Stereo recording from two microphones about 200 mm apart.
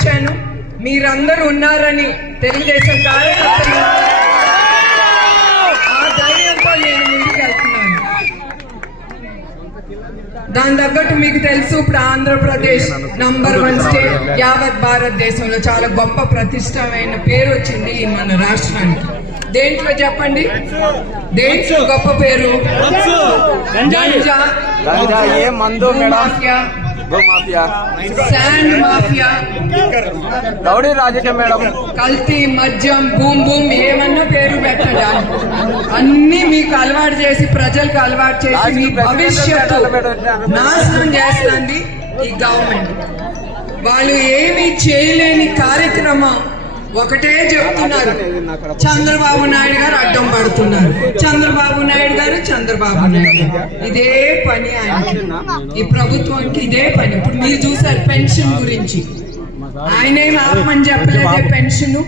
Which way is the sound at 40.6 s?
60° left (ahead or behind).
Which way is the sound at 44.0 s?
55° left (ahead or behind).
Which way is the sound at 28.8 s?
55° left (ahead or behind).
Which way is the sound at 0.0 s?
55° left (ahead or behind).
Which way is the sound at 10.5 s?
55° left (ahead or behind).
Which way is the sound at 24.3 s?
50° left (ahead or behind).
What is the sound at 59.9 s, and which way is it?
Singing, 55° left (ahead or behind).